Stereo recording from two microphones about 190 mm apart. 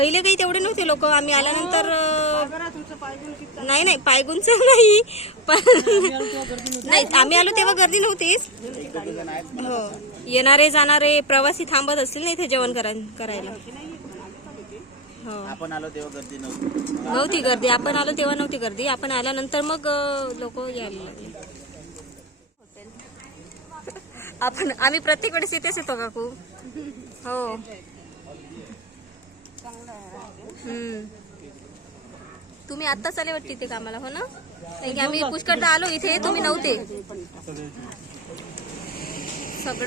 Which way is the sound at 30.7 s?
15° left (ahead or behind).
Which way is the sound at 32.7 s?
15° left (ahead or behind).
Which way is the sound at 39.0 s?
50° left (ahead or behind).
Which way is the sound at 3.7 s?
35° left (ahead or behind).